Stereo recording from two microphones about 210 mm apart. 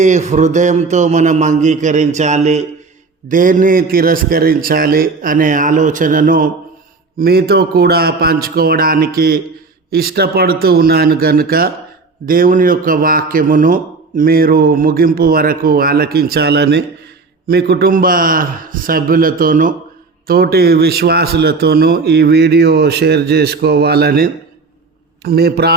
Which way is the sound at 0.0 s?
35° right (ahead or behind).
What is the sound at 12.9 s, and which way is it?
A man's voice, 40° right (ahead or behind).